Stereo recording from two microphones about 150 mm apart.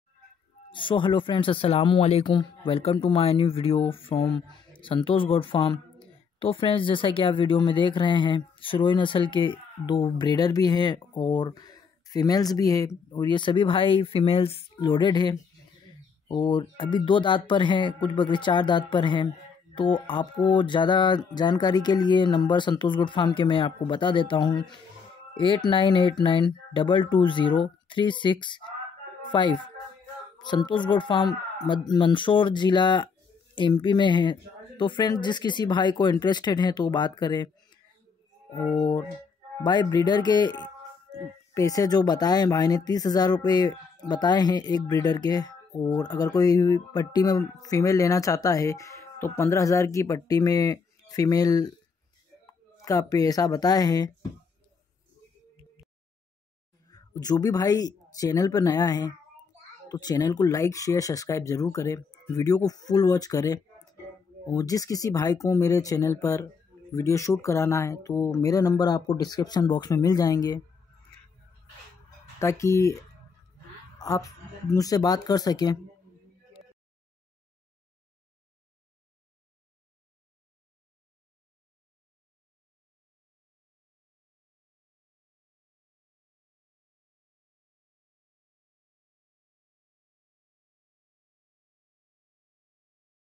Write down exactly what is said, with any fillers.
So hello friends, अस्सलामु अलैकुम, welcome to my new video from Santosh goat farm. तो friends, जैसा कि आप वीडियो में देख रहे हैं, सुरोई नस्ल के दो ब्रीडर भी हैं और फीमेल्स भी है, और ये सभी भाई फीमेल्स लोडेड है और अभी दो दांत पर हैं, कुछ बकरी चार दांत पर हैं। तो आपको ज़्यादा जानकारी के लिए नंबर संतोष गोट फार्म के मैं आपको बता देता हूँ, eight nine eight nine double two zero three six five. संतोष गोट फार्म मंदसौर ज़िला एमपी में है। तो फ्रेंड्स, जिस किसी भाई को इंटरेस्टेड है तो बात करें। और भाई ब्रीडर के पैसे जो बताए हैं भाई ने, तीस हज़ार रुपये बताए हैं एक ब्रीडर के, और अगर कोई पट्टी में फ़ीमेल लेना चाहता है तो पंद्रह हज़ार की पट्टी में फ़ीमेल का पैसा बताए हैं। जो भी भाई चैनल पर नया है तो चैनल को लाइक शेयर सब्सक्राइब ज़रूर करें, वीडियो को फुल वॉच करें। और जिस किसी भाई को मेरे चैनल पर वीडियो शूट कराना है तो मेरे नंबर आपको डिस्क्रिप्शन बॉक्स में मिल जाएंगे, ताकि आप मुझसे बात कर सकें।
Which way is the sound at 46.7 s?
25° left (ahead or behind).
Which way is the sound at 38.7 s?
30° left (ahead or behind).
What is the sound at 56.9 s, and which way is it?
Speech, 25° left (ahead or behind).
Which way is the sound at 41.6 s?
25° left (ahead or behind).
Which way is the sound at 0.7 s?
35° left (ahead or behind).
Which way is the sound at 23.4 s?
35° left (ahead or behind).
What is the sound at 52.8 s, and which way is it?
Speech, 25° left (ahead or behind).